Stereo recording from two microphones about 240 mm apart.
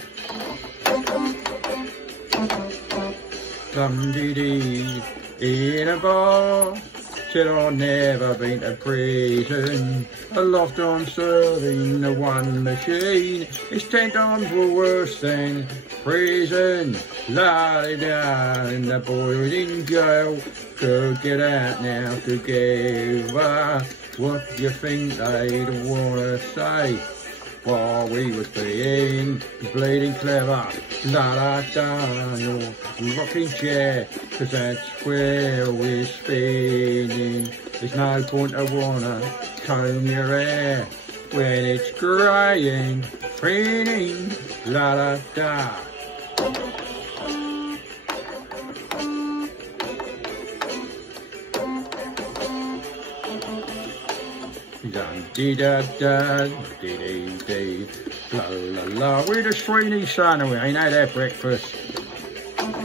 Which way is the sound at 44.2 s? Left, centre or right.
Centre.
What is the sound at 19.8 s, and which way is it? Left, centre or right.
Mantra, centre.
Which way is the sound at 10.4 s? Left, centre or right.
Centre.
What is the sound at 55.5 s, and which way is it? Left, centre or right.
Music, centre.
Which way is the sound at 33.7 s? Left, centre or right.
Centre.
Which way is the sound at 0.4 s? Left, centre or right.
Centre.